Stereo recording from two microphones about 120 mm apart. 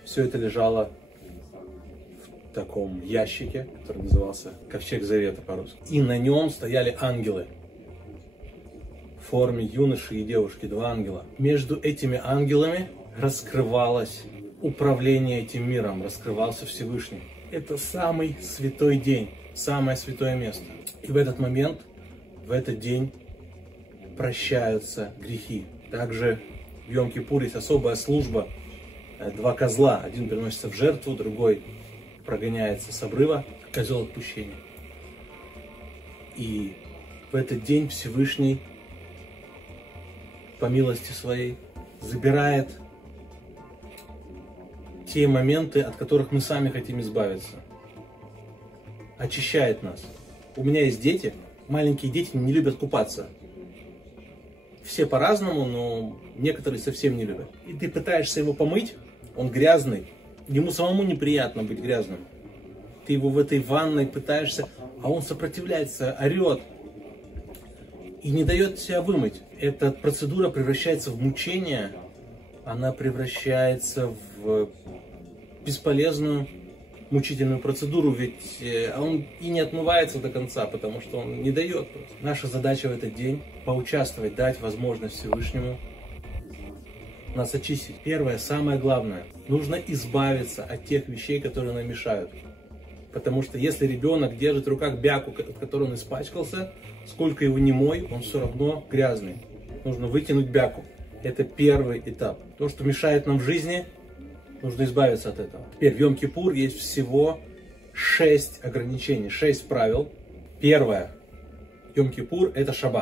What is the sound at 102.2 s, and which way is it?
Speech, 25° right (ahead or behind).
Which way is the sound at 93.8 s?
25° right (ahead or behind).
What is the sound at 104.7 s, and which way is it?
Speech, 20° right (ahead or behind).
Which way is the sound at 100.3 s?
Centre (ahead or behind).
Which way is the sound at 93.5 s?
5° right (ahead or behind).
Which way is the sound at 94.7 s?
10° right (ahead or behind).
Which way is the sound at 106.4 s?
25° right (ahead or behind).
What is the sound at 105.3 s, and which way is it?
A man's voice, 5° right (ahead or behind).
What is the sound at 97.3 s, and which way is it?
A man's voice, 10° right (ahead or behind).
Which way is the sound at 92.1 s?
10° right (ahead or behind).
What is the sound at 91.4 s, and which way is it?
Speech, 25° right (ahead or behind).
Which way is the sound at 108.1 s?
20° right (ahead or behind).